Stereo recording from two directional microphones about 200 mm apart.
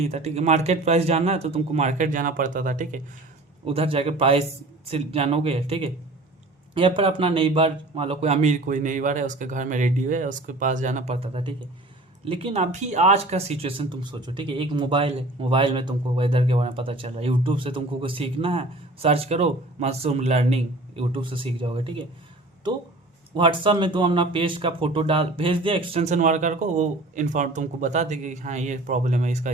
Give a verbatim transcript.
था, ठीक है। मार्केट प्राइस जानना है तो तुमको मार्केट जाना पड़ता था, ठीक है, उधर जाके प्राइस से जानोगे, ठीक है। यहाँ पर अपना नेबर, मान लो कोई अमीर कोई नेबर है, उसके घर में रेडियो है, उसके पास जाना पड़ता था, ठीक है। लेकिन अभी आज का सिचुएशन तुम सोचो, ठीक है, एक मोबाइल है, मोबाइल में तुमको वेदर के बारे में पता चल रहा है। यूट्यूब से तुमको कुछ सीखना है, सर्च करो मशरूम लर्निंग, यूट्यूब से सीख जाओगे, ठीक है। तो व्हाट्सअप में तुम अपना पेज का फोटो डाल भेज दिया एक्सटेंशन वर्कर को, वो इन्फॉर्म तुमको बता दे कि हाँ ये प्रॉब्लम है इसका।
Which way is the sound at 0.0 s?
30° right (ahead or behind).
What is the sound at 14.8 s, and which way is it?
Speech, 25° right (ahead or behind).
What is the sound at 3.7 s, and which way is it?
A man's voice, 30° right (ahead or behind).